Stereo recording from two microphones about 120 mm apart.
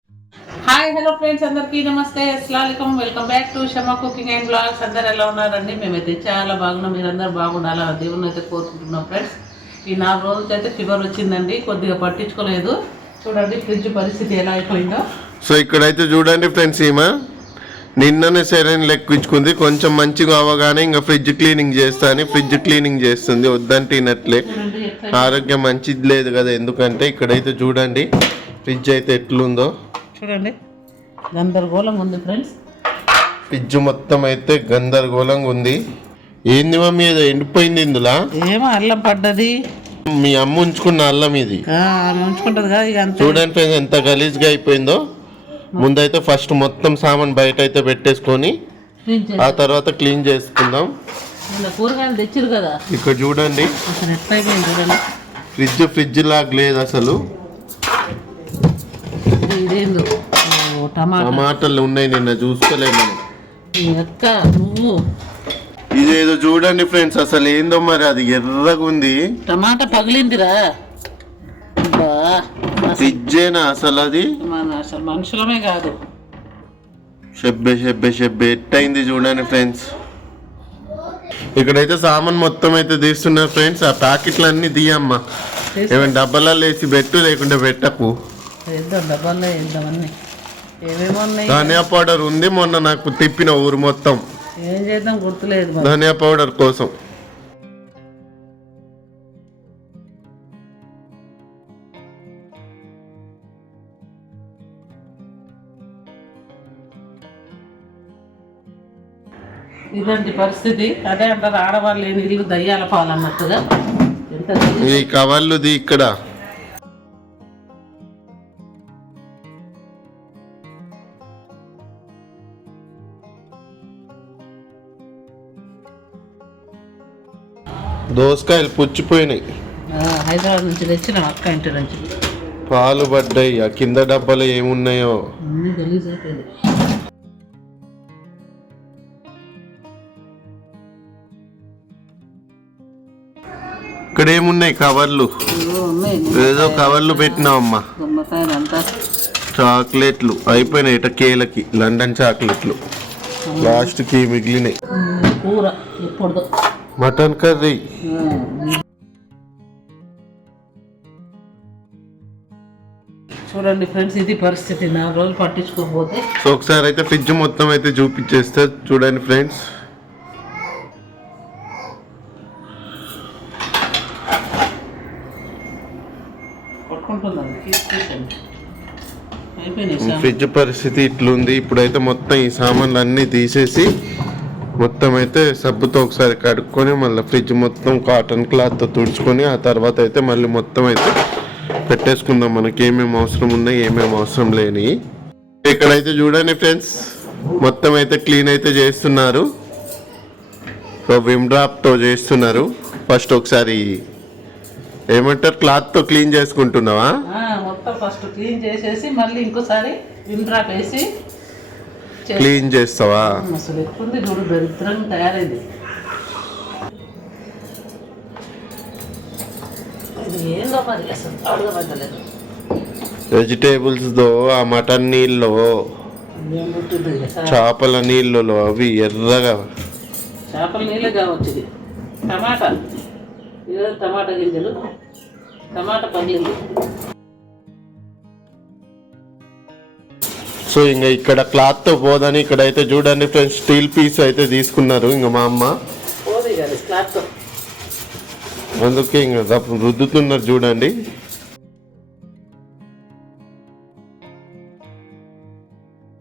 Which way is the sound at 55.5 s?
10° left (ahead or behind).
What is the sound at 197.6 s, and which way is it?
A man's voice, centre (ahead or behind).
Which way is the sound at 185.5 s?
25° left (ahead or behind).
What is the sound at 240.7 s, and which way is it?
A man's voice, 10° left (ahead or behind).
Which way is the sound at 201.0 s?
10° left (ahead or behind).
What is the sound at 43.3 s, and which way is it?
A man's voice, centre (ahead or behind).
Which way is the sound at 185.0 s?
15° left (ahead or behind).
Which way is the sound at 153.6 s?
20° left (ahead or behind).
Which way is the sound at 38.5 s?
90° left.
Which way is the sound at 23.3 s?
10° left (ahead or behind).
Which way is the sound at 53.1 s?
5° left (ahead or behind).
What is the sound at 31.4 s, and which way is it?
A woman's voice, 90° left.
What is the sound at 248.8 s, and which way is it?
A man's voice, 15° left (ahead or behind).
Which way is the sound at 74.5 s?
50° left (ahead or behind).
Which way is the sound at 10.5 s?
5° left (ahead or behind).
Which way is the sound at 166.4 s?
10° left (ahead or behind).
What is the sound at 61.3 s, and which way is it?
A man's voice, 5° left (ahead or behind).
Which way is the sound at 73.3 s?
5° left (ahead or behind).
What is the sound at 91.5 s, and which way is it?
A man's voice, 10° left (ahead or behind).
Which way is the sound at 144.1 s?
5° left (ahead or behind).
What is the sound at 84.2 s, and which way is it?
A man's voice, 15° left (ahead or behind).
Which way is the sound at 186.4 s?
20° left (ahead or behind).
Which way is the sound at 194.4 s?
15° left (ahead or behind).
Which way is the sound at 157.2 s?
10° left (ahead or behind).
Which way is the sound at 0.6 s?
Centre (ahead or behind).